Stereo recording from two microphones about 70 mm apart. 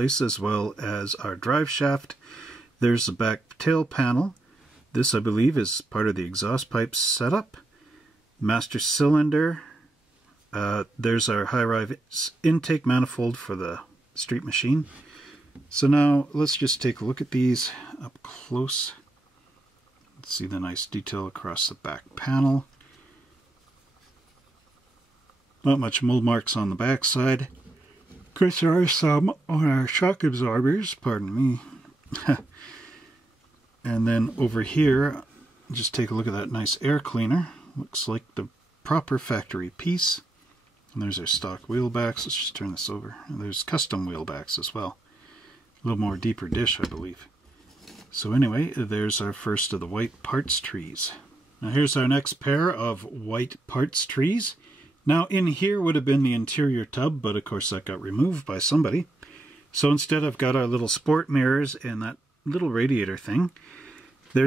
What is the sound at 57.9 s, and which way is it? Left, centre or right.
Speech, centre.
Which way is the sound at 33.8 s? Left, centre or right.
Centre.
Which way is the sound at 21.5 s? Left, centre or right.
Centre.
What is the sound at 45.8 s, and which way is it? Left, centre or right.
Speech, centre.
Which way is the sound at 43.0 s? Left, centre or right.
Centre.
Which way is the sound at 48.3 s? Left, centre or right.
Centre.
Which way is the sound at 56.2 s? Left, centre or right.
Centre.